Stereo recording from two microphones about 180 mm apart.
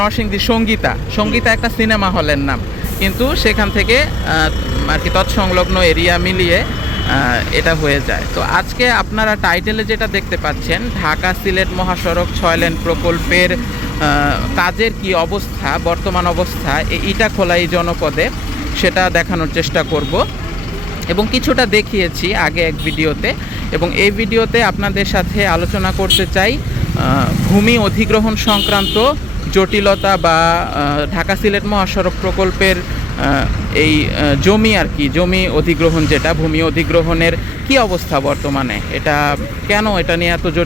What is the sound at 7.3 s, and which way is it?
Speech, 5° right (ahead or behind).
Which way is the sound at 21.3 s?
10° right (ahead or behind).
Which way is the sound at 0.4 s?
20° right (ahead or behind).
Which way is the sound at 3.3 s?
5° right (ahead or behind).